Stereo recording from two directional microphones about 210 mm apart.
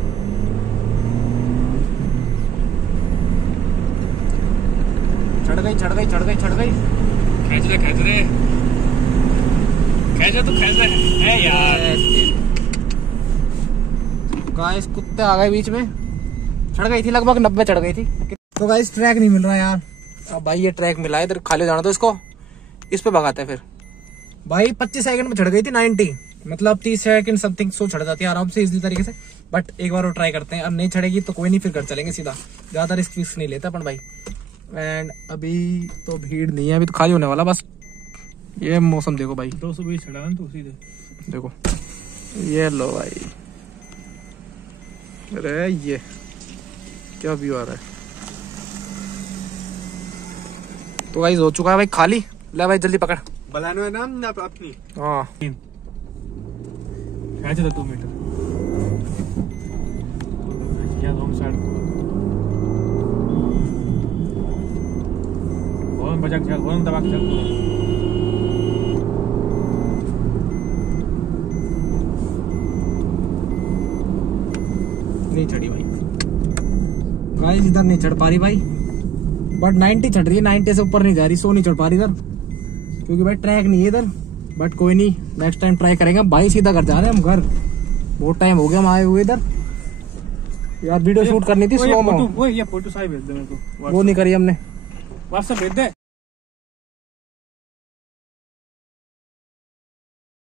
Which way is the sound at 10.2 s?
40° left (ahead or behind).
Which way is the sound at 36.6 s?
20° right (ahead or behind).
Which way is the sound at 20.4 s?
30° left (ahead or behind).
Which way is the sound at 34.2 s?
Centre (ahead or behind).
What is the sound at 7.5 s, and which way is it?
Speech, 40° left (ahead or behind).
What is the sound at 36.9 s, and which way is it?
Speech, 10° right (ahead or behind).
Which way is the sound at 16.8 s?
Centre (ahead or behind).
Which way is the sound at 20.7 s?
15° left (ahead or behind).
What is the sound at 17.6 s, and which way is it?
Speech, 25° right (ahead or behind).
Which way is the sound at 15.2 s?
5° right (ahead or behind).